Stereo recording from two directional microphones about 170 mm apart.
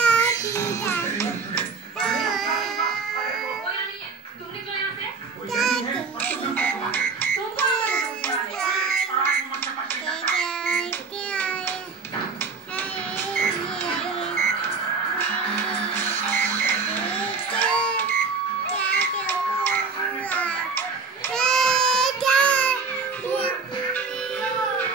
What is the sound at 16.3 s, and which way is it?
Music, 10° left (ahead or behind).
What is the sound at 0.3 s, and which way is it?
Music, 20° left (ahead or behind).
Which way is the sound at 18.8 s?
10° left (ahead or behind).